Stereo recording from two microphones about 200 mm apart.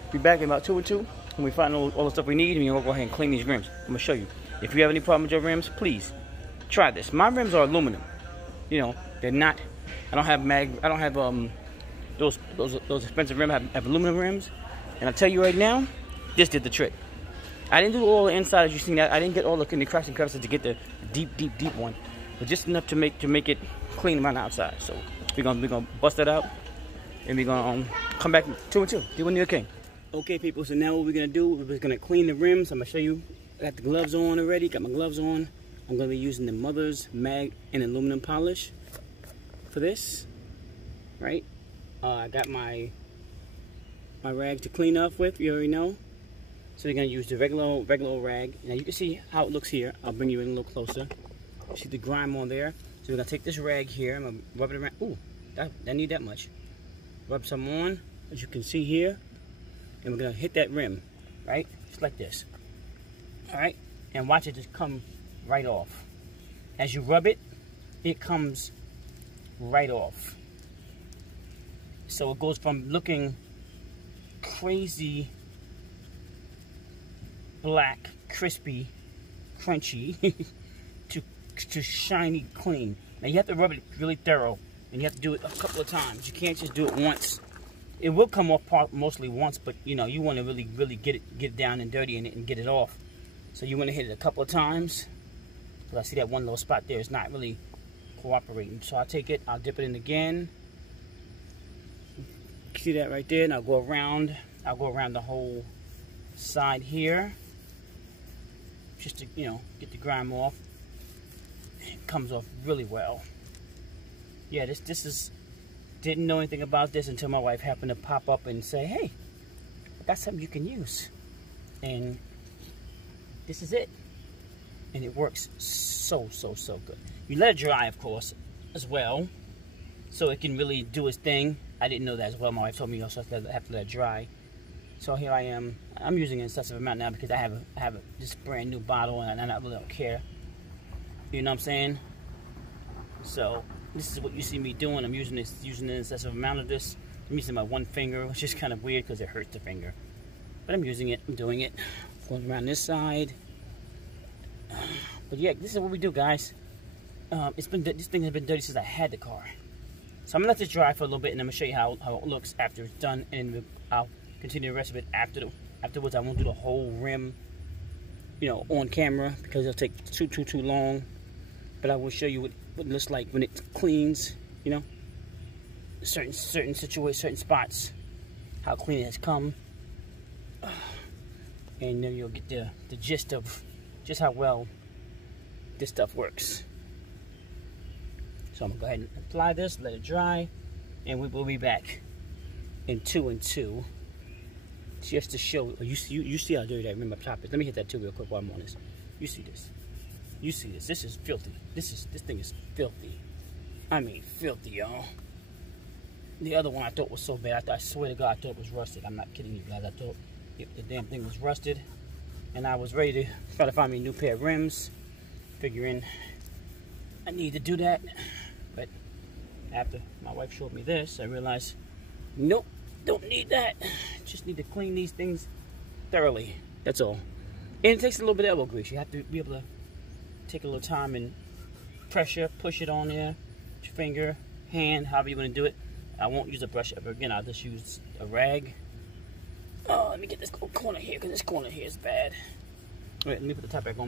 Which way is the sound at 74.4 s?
50° right (ahead or behind).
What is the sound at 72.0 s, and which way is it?
Speech, 50° right (ahead or behind).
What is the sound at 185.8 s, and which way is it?
Speech, 50° right (ahead or behind).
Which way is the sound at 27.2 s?
5° right (ahead or behind).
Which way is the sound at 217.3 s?
50° right (ahead or behind).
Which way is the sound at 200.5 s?
45° right (ahead or behind).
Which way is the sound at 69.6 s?
45° right (ahead or behind).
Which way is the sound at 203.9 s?
45° right (ahead or behind).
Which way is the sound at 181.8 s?
50° right (ahead or behind).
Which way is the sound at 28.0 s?
5° left (ahead or behind).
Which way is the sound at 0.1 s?
15° left (ahead or behind).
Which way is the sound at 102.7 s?
40° right (ahead or behind).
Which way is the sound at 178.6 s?
50° right (ahead or behind).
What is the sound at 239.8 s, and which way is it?
Speech, 50° right (ahead or behind).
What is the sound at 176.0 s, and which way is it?
Speech, 50° right (ahead or behind).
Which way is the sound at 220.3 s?
50° right (ahead or behind).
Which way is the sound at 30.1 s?
40° right (ahead or behind).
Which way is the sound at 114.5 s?
50° right (ahead or behind).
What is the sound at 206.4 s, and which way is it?
Speech, 50° right (ahead or behind).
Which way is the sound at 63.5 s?
45° right (ahead or behind).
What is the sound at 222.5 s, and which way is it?
Speech, 50° right (ahead or behind).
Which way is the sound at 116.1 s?
50° right (ahead or behind).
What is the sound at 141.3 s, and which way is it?
Speech, 50° right (ahead or behind).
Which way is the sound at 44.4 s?
40° right (ahead or behind).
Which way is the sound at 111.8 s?
50° right (ahead or behind).